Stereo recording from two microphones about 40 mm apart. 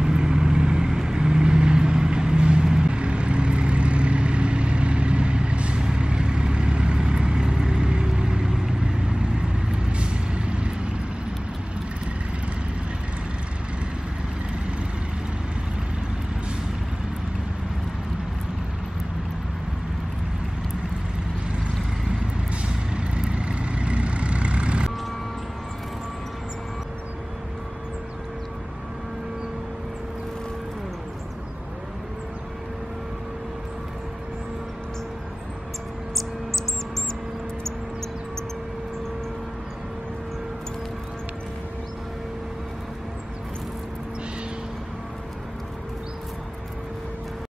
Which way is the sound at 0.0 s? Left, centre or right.
Centre.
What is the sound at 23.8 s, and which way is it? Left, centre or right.
Vehicle, right.